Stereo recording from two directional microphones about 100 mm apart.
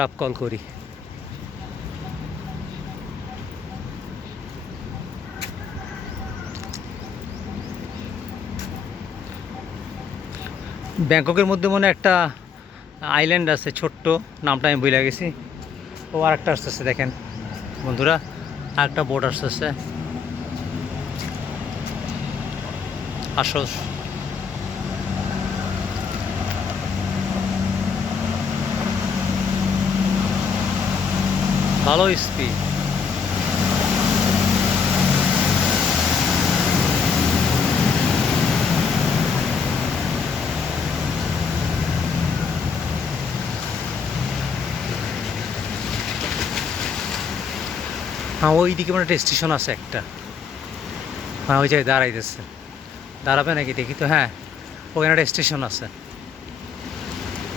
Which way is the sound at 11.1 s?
10° right (ahead or behind).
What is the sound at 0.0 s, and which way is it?
Speech, 25° right (ahead or behind).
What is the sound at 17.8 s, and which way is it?
Speech, centre (ahead or behind).